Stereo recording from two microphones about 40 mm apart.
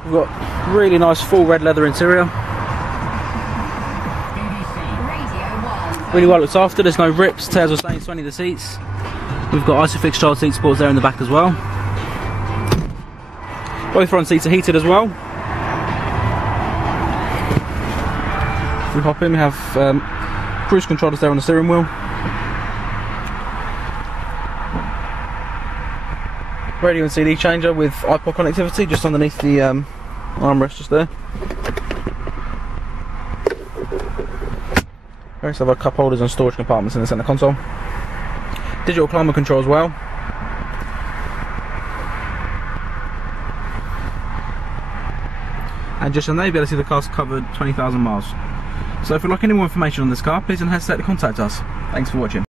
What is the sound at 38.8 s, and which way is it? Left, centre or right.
Speech, centre.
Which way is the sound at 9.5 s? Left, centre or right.
Centre.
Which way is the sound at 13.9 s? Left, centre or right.
Centre.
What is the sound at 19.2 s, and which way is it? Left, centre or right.
Speech, centre.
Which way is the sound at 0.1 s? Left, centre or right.
Centre.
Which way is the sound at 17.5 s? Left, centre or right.
Centre.